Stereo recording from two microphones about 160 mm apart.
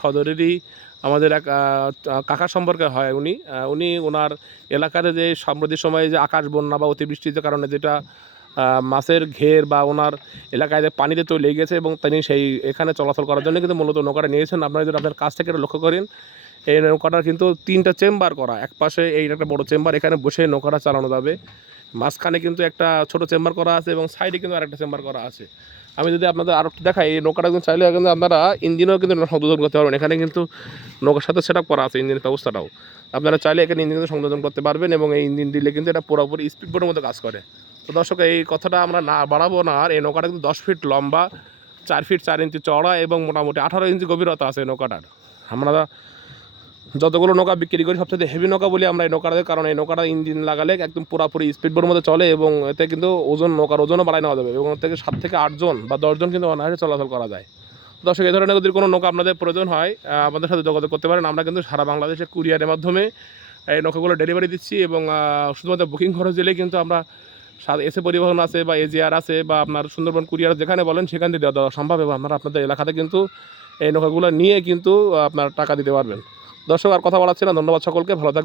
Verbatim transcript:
সদরেরই আমাদের এক কাকা সম্পর্কে হয় উনি উনি ওনার এলাকাতে যে সাম্প্রতিক সময়ে যে আকাশ বন্যা বা অতিবৃষ্টির কারণে যেটা মাছের ঘের বা ওনার এলাকায় যে পানিতে তৈরি লেগে গেছে এবং তিনি সেই এখানে চলাচল করার জন্য কিন্তু মূলত নৌকাটা নিয়েছেন। আপনারা যদি আপনার কাছ থেকে লক্ষ্য করেন এই নৌকাটার কিন্তু তিনটা চেম্বার করা, এক পাশে এই একটা বড় চেম্বার, এখানে বসে নৌকাটা চালানো যাবে। মাঝখানে কিন্তু একটা ছোট চেম্বার করা আছে এবং সাইডে কিন্তু আরেকটা চেম্বার করা আছে। আমি যদি আপনাদের আরও একটু দেখাই, এই নৌকাটা কিন্তু চাইলে কিন্তু আপনারা ইঞ্জিনও কিন্তু সংযোজন করতে পারবেন। এখানে কিন্তু নৌকার সাথে সেট আপ করা আছে ইঞ্জিনের ব্যবস্থাটাও, আপনারা চাইলে এখানে ইঞ্জিন কিন্তু সংযোজন করতে পারবেন এবং এই ইঞ্জিন দিলে কিন্তু এটা পুরোপুরি স্পিড বোটের মতো কাজ করে। তো দর্শক এই কথাটা আমরা না বাড়াবো না, আর এই নৌকাটা কিন্তু দশ ফিট লম্বা, চার ফিট চার ইঞ্চি চড়া এবং মোটামুটি আঠারো ইঞ্চি গভীরতা আছে নৌকাটার। আমরা যতগুলো নৌকা বিক্রি করি সবচেয়ে হেভি নৌকা বলি আমরা এই নৌকাটাতে, কারণ এই নৌকাটা ইঞ্জিন লাগালে একদম পুরোপুরি স্পিড বোটের মধ্যে চলে এবং এতে কিন্তু ওজন নৌকার ওজনও বাড়ায় নেওয়া যাবে এবং এর থেকে সাত থেকে আটজন বা দশজন কিন্তু অনায়াসে চলাচল করা যায়। দর্শক এই ধরনের যদি কোনো নৌকা আপনাদের প্রয়োজন হয় আমাদের সাথে যোগাযোগ করতে পারেন। আমরা কিন্তু সারা বাংলাদেশে কুরিয়ারের মাধ্যমে এই নৌকাগুলো ডেলিভারি দিচ্ছি এবং শুধুমাত্র বুকিং খরচ দিলেই কিন্তু আমরা এসে পরিবহন আছে বা এজিআর আছে বা আপনার সুন্দরবন কুরিয়ার যেখানে বলেন সেখান থেকে দেওয়া দেওয়া সম্ভব এবং আপনারা আপনাদের এলাকাতে কিন্তু এই নৌকাগুলো নিয়ে কিন্তু আপনার টাকা দিতে পারবেন। দর্শক আর কথা বলাচ্ছি না, ধন্যবাদ সকলকে, ভালো থাকবেন।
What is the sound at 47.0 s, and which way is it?
A man's voice, 35° right (ahead or behind).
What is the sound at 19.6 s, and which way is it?
A man's voice, 60° right (ahead or behind).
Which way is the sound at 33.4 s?
10° right (ahead or behind).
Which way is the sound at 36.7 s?
60° right (ahead or behind).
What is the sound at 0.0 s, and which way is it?
Speech, 60° right (ahead or behind).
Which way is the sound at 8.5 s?
40° right (ahead or behind).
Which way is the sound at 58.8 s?
40° right (ahead or behind).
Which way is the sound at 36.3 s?
40° right (ahead or behind).